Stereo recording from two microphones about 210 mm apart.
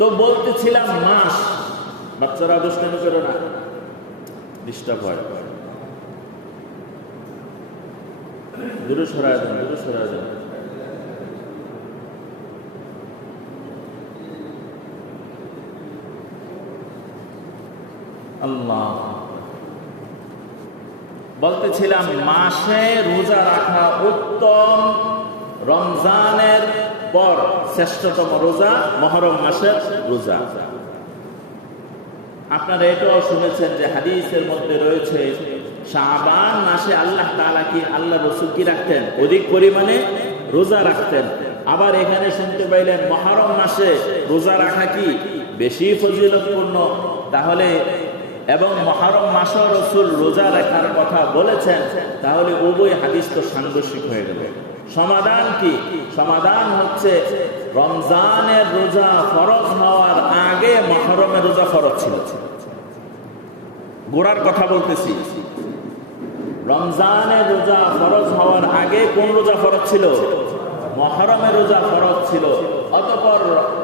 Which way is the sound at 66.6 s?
40° left (ahead or behind).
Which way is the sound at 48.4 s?
50° left (ahead or behind).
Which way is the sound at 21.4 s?
55° left (ahead or behind).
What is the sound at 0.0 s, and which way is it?
A man's voice, 45° left (ahead or behind).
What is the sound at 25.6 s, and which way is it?
A man's voice, 45° left (ahead or behind).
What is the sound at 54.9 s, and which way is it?
A man's voice, 45° left (ahead or behind).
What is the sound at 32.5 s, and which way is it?
A man's voice, 45° left (ahead or behind).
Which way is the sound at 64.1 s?
50° left (ahead or behind).